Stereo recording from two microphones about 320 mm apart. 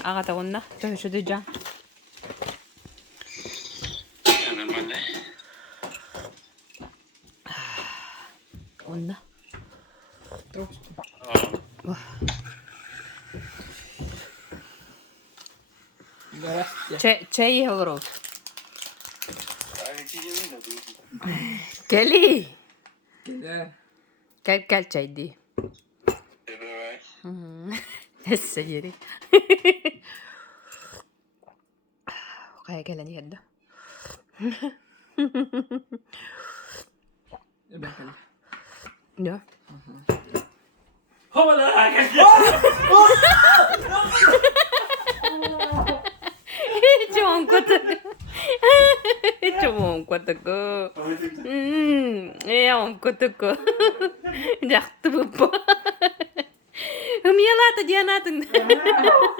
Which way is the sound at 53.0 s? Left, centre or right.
Centre.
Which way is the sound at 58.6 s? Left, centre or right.
Right.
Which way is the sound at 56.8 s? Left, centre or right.
Centre.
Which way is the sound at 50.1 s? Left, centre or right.
Centre.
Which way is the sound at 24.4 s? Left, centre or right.
Centre.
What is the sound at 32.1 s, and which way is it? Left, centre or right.
Whispering, centre.